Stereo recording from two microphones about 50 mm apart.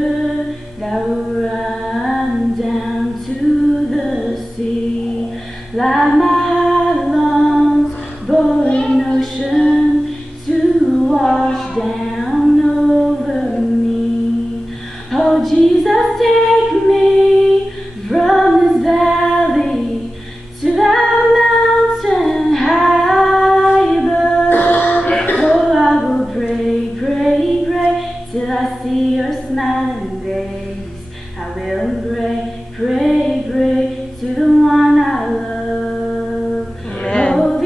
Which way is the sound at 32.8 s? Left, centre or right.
Centre.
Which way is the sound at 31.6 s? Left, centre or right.
Centre.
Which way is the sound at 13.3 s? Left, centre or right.
Centre.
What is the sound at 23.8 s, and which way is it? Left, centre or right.
Female singing, centre.